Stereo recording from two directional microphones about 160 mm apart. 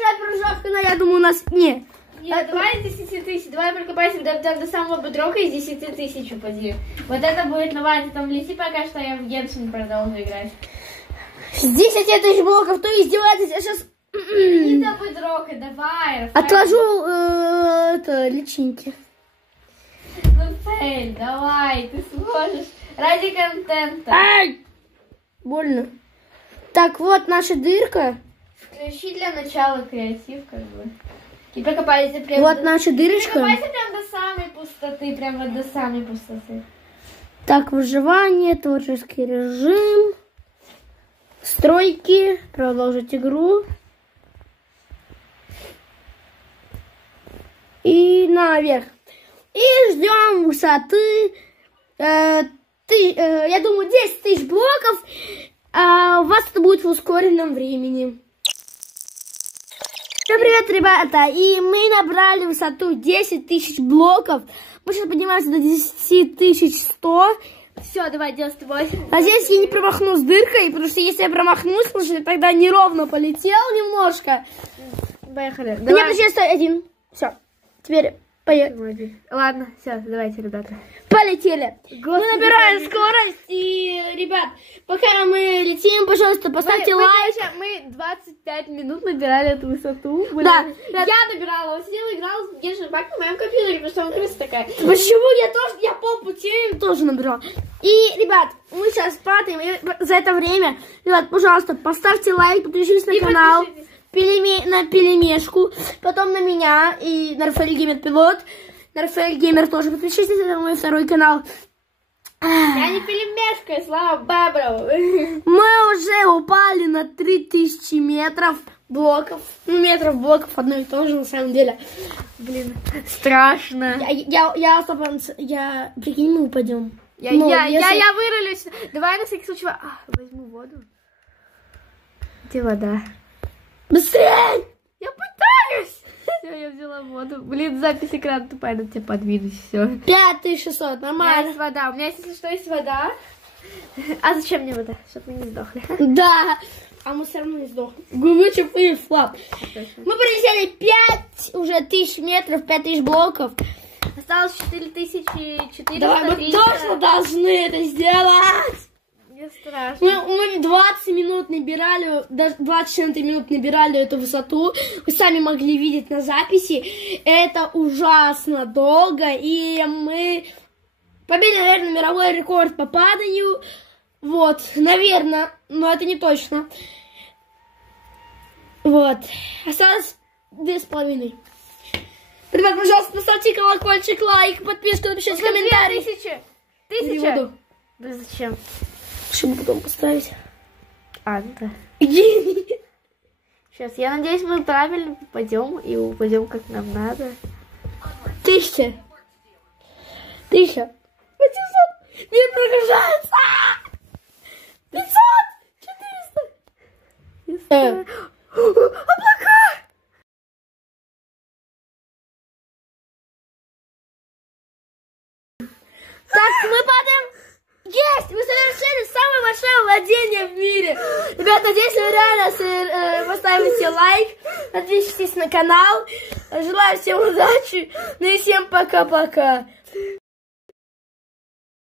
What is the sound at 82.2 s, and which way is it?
A woman's voice, 25° right (ahead or behind).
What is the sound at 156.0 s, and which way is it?
Speech, 45° right (ahead or behind).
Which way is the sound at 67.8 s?
5° left (ahead or behind).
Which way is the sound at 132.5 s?
5° right (ahead or behind).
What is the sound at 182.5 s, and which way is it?
A woman's voice, 55° right (ahead or behind).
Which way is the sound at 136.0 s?
30° right (ahead or behind).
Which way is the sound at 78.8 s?
10° right (ahead or behind).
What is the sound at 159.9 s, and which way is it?
Speech, 40° right (ahead or behind).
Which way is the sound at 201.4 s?
20° right (ahead or behind).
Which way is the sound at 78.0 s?
5° left (ahead or behind).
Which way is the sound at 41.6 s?
10° right (ahead or behind).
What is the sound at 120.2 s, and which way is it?
Speech, centre (ahead or behind).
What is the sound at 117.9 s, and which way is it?
A woman's voice, 10° right (ahead or behind).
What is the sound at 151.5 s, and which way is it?
A child's voice, 35° right (ahead or behind).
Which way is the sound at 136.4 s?
5° right (ahead or behind).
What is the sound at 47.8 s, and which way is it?
Child singing, 10° right (ahead or behind).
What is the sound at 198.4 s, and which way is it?
A woman's voice, 25° right (ahead or behind).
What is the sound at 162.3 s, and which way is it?
A woman's voice, 45° right (ahead or behind).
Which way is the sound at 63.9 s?
30° right (ahead or behind).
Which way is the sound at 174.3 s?
30° right (ahead or behind).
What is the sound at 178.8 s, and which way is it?
A woman's voice, 35° right (ahead or behind).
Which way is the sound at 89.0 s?
20° right (ahead or behind).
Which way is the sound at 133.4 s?
30° right (ahead or behind).